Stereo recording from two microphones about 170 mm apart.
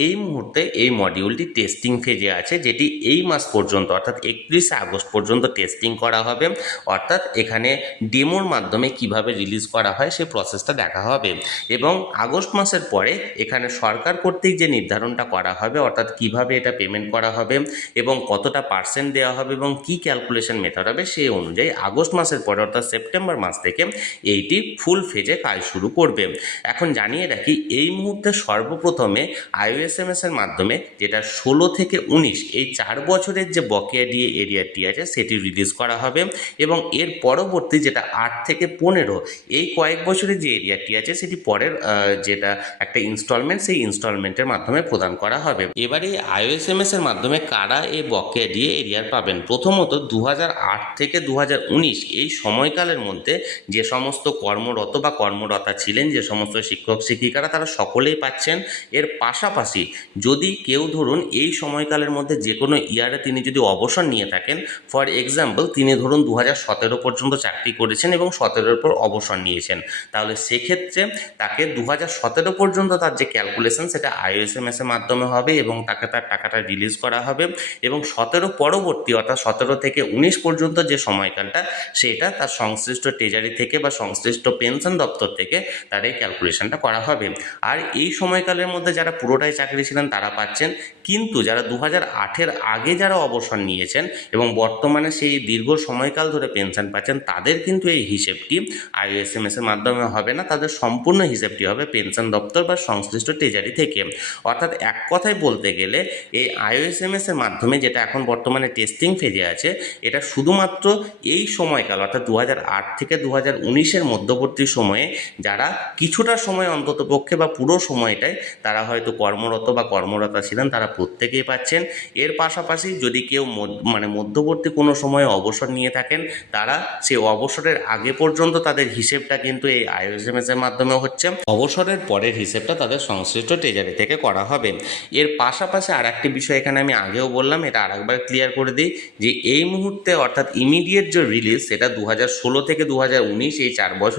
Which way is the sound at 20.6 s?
30° left (ahead or behind).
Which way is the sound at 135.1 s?
30° left (ahead or behind).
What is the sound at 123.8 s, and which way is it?
Speech, 30° left (ahead or behind).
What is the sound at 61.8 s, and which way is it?
A man's voice, 15° left (ahead or behind).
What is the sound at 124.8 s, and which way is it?
A man's voice, 15° left (ahead or behind).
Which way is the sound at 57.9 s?
35° left (ahead or behind).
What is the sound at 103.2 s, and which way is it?
Speech, 25° left (ahead or behind).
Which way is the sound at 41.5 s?
25° left (ahead or behind).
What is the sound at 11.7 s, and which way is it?
Speech, 20° left (ahead or behind).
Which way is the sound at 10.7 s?
40° left (ahead or behind).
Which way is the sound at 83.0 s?
20° left (ahead or behind).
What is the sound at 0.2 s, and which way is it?
Speech, 25° left (ahead or behind).